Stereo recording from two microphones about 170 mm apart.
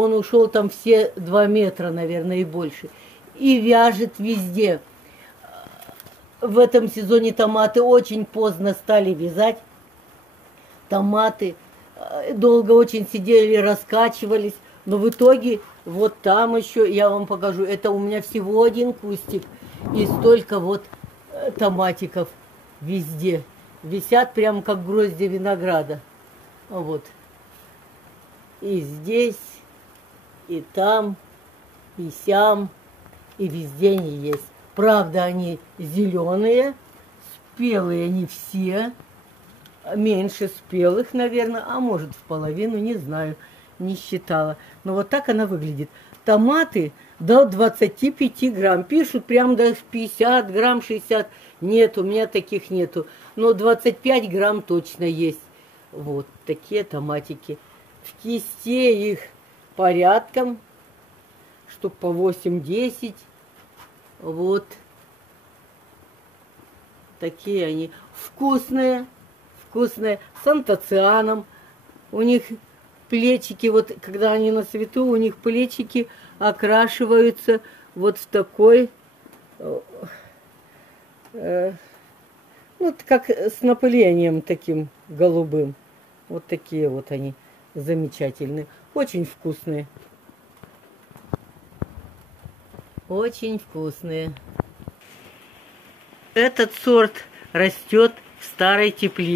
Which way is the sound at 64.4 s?
55° right (ahead or behind).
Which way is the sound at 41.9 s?
45° right (ahead or behind).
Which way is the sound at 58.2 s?
10° right (ahead or behind).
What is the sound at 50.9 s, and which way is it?
Speech, 5° right (ahead or behind).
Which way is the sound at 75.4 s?
20° right (ahead or behind).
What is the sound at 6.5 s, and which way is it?
Speech, 15° right (ahead or behind).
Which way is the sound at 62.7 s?
10° right (ahead or behind).